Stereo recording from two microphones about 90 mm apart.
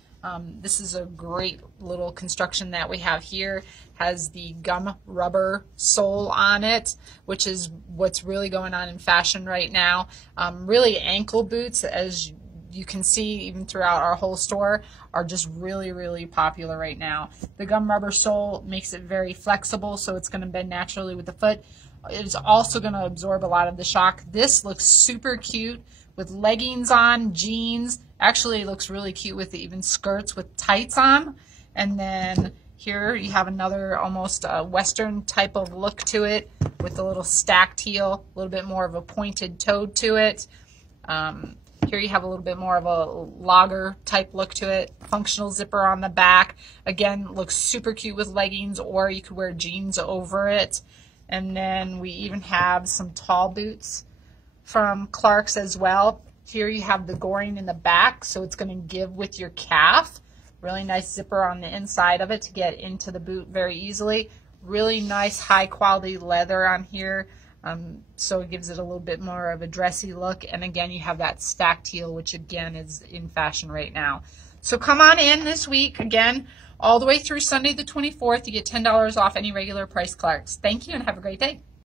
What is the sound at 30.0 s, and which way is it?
A woman's voice, 5° right (ahead or behind).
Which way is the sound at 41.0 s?
10° left (ahead or behind).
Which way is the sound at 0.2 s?
5° right (ahead or behind).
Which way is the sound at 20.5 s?
10° right (ahead or behind).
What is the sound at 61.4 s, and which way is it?
A woman's voice, 25° left (ahead or behind).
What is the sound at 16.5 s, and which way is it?
A woman's voice, 25° right (ahead or behind).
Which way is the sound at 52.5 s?
10° left (ahead or behind).